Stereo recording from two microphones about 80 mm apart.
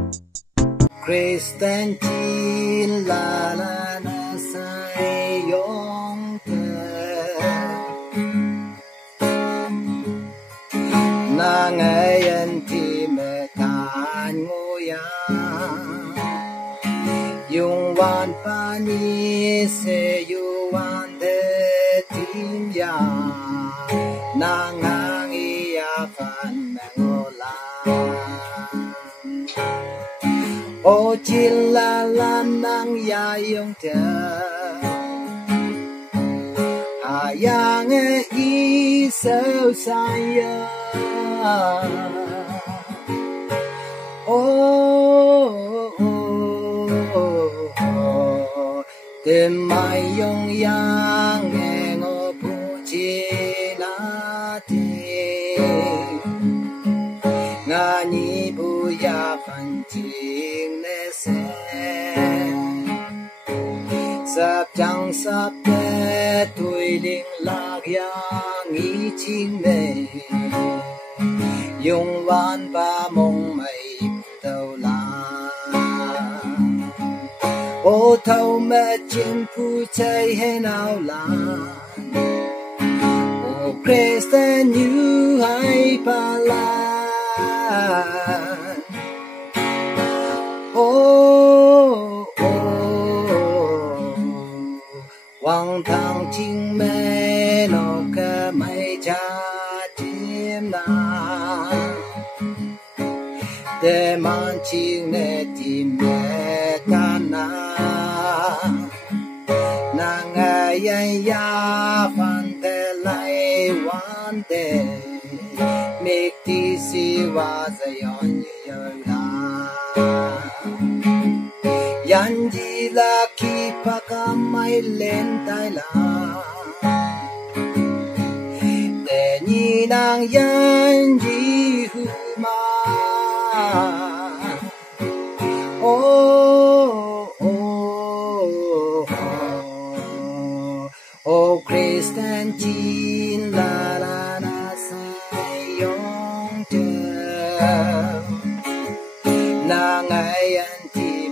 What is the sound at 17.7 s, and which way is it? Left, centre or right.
Music, left.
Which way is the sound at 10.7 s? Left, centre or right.
Centre.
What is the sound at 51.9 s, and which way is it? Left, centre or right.
Music, centre.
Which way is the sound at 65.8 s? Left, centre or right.
Left.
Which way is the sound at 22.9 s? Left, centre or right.
Left.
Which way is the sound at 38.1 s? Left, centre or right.
Centre.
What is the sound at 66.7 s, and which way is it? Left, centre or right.
Music, centre.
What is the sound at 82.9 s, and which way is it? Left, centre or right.
Music, centre.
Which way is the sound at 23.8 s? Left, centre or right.
Centre.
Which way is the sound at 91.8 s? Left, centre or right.
Centre.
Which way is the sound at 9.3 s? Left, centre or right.
Left.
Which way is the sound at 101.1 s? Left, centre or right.
Left.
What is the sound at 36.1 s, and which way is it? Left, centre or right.
Music, left.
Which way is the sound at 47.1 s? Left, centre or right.
Left.